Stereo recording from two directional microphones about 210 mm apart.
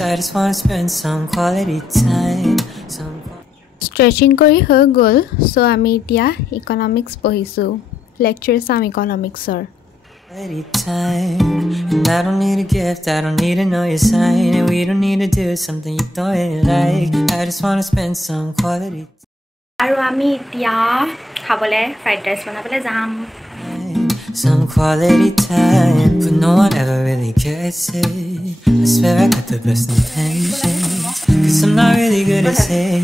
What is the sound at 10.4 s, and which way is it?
Music, centre (ahead or behind).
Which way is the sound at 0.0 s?
Centre (ahead or behind).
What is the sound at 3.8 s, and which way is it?
Speech, 45° left (ahead or behind).